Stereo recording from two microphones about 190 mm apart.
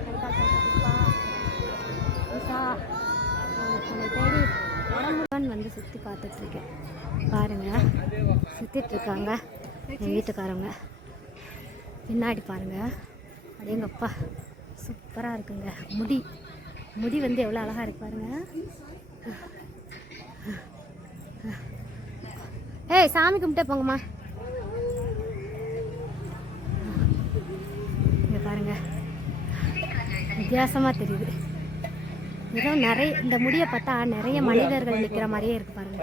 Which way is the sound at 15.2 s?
5° left (ahead or behind).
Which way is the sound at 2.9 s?
60° right (ahead or behind).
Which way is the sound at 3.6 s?
60° right (ahead or behind).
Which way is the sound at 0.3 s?
65° right (ahead or behind).